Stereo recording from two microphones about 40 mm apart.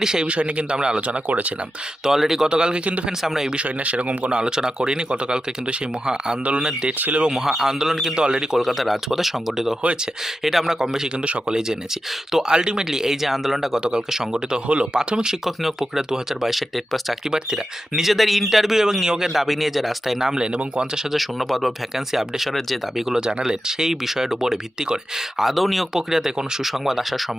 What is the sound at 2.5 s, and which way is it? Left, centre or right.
Speech, right.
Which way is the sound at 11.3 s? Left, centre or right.
Right.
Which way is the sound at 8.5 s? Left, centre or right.
Centre.